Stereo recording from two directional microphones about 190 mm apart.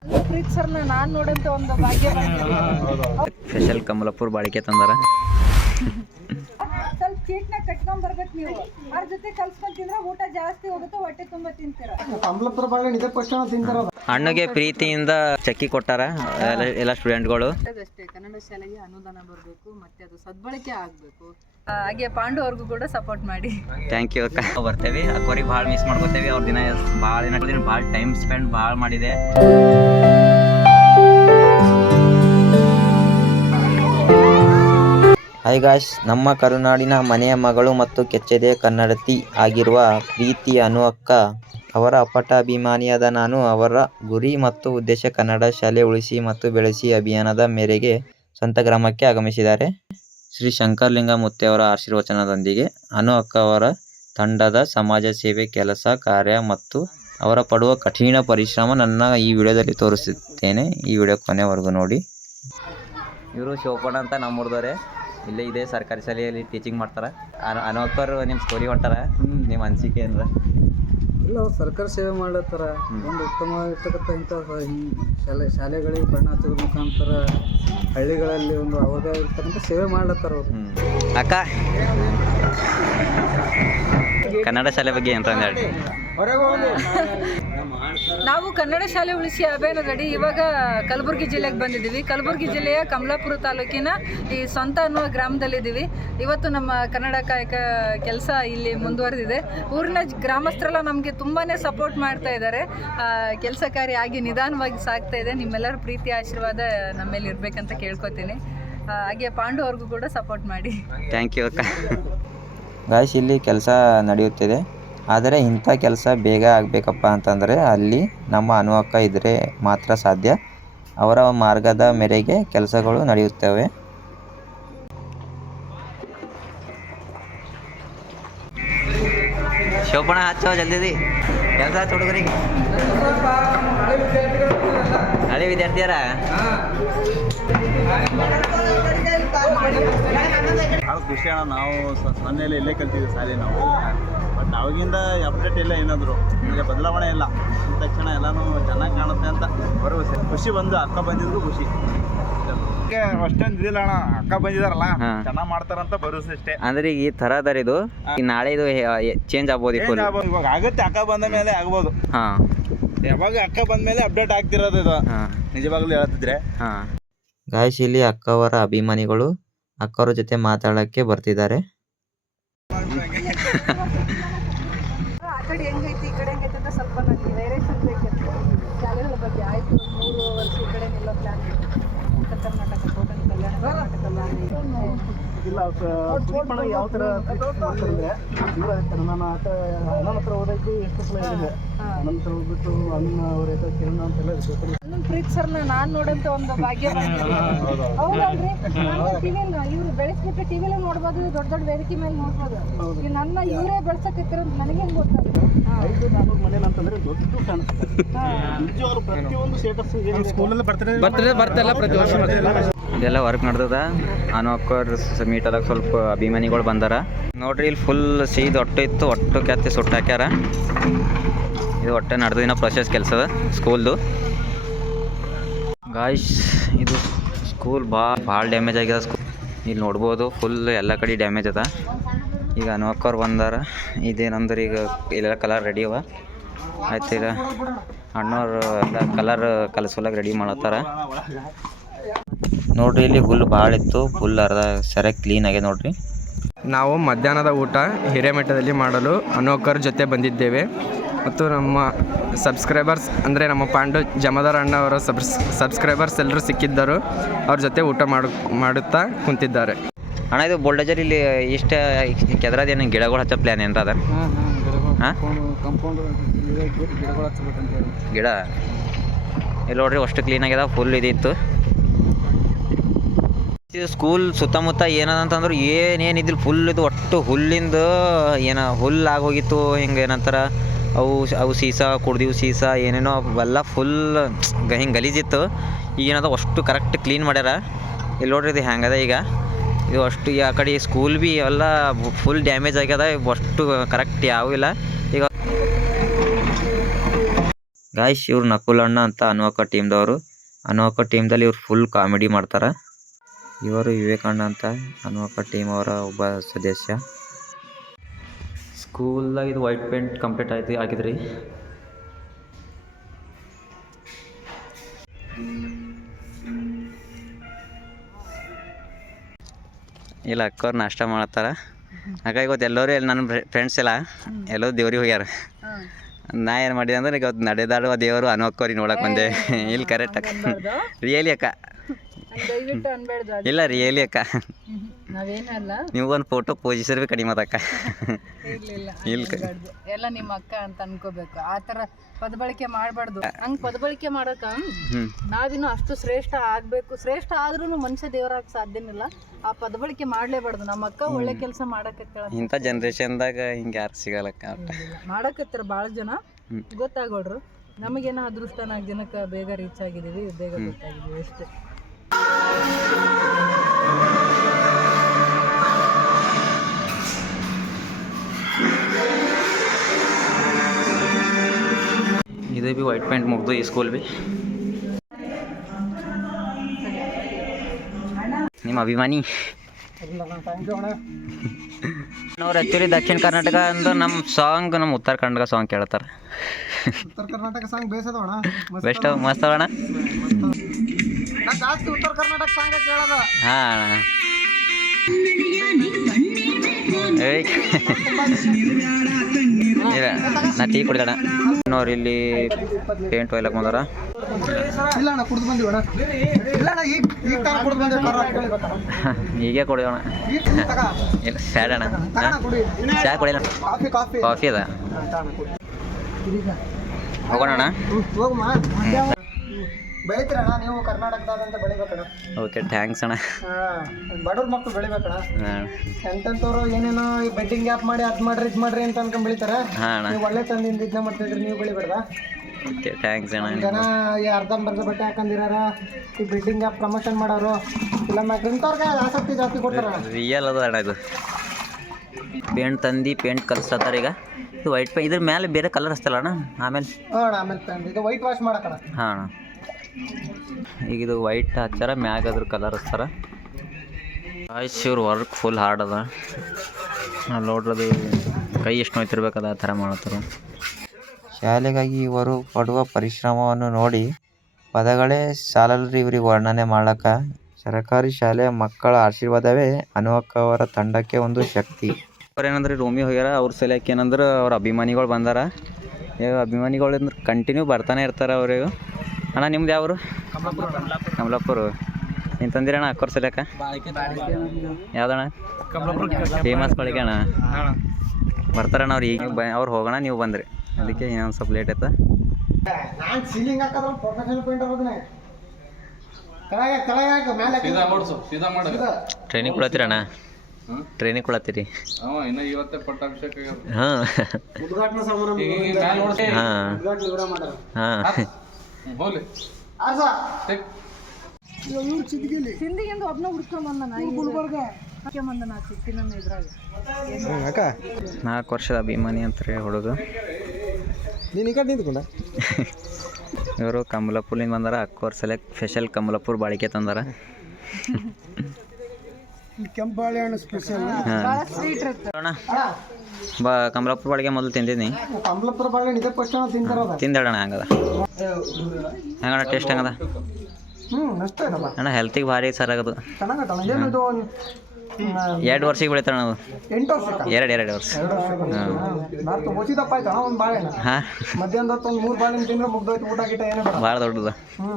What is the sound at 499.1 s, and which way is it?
Speech, 5° right (ahead or behind).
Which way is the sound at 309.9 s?
5° left (ahead or behind).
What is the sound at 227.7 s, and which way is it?
Speech, 5° left (ahead or behind).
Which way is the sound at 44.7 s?
10° right (ahead or behind).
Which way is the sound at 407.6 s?
Centre (ahead or behind).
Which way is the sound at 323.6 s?
10° right (ahead or behind).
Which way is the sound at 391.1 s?
35° right (ahead or behind).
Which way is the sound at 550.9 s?
10° right (ahead or behind).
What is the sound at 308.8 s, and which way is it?
A man's voice, centre (ahead or behind).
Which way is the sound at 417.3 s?
5° right (ahead or behind).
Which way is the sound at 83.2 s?
50° right (ahead or behind).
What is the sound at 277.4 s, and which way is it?
Speech, 5° right (ahead or behind).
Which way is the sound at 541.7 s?
5° right (ahead or behind).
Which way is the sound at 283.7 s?
5° right (ahead or behind).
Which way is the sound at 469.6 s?
20° right (ahead or behind).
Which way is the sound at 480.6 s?
5° left (ahead or behind).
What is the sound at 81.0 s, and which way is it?
Music, 5° right (ahead or behind).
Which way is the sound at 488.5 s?
Centre (ahead or behind).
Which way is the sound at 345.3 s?
30° right (ahead or behind).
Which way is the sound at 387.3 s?
35° right (ahead or behind).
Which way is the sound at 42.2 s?
15° right (ahead or behind).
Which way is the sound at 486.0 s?
5° right (ahead or behind).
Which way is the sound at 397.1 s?
10° right (ahead or behind).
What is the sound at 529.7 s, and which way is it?
Speech, centre (ahead or behind).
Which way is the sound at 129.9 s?
5° left (ahead or behind).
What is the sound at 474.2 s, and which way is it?
Speech, 15° left (ahead or behind).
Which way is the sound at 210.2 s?
70° right (ahead or behind).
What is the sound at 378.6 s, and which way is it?
Speech, 5° right (ahead or behind).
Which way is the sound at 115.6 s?
15° right (ahead or behind).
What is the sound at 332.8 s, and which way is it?
Speech, 25° right (ahead or behind).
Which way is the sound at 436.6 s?
20° right (ahead or behind).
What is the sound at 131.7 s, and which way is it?
Speech, 5° right (ahead or behind).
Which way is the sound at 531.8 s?
15° right (ahead or behind).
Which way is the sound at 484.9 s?
5° right (ahead or behind).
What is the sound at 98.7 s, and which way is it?
Speech, 25° left (ahead or behind).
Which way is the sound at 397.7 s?
15° right (ahead or behind).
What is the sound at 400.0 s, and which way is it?
A man's voice, 10° right (ahead or behind).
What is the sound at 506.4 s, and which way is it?
Speech, 15° right (ahead or behind).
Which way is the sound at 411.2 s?
10° right (ahead or behind).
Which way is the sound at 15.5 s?
10° left (ahead or behind).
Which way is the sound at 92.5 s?
5° right (ahead or behind).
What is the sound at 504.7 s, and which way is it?
A man's voice, 60° right (ahead or behind).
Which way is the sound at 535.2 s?
35° right (ahead or behind).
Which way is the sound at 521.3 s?
45° left (ahead or behind).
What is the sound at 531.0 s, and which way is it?
Speech, 10° right (ahead or behind).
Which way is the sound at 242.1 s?
10° right (ahead or behind).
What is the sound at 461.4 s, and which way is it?
Speech, 20° right (ahead or behind).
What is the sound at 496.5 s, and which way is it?
A man's voice, 55° right (ahead or behind).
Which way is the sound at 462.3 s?
20° right (ahead or behind).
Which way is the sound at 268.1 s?
15° right (ahead or behind).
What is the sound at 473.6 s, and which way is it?
Speech, 40° left (ahead or behind).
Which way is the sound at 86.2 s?
70° right (ahead or behind).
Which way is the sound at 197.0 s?
35° left (ahead or behind).